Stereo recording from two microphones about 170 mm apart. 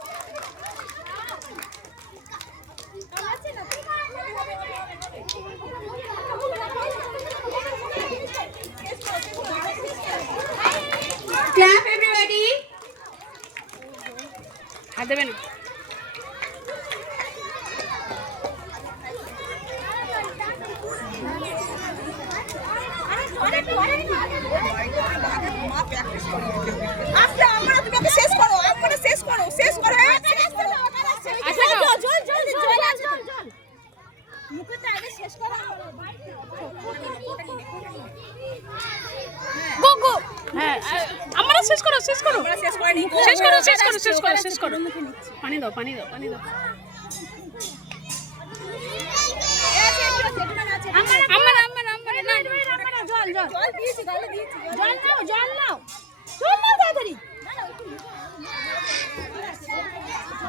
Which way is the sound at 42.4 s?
75° left (ahead or behind).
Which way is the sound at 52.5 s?
35° right (ahead or behind).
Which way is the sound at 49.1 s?
75° left (ahead or behind).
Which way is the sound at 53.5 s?
75° left (ahead or behind).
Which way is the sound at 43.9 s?
5° left (ahead or behind).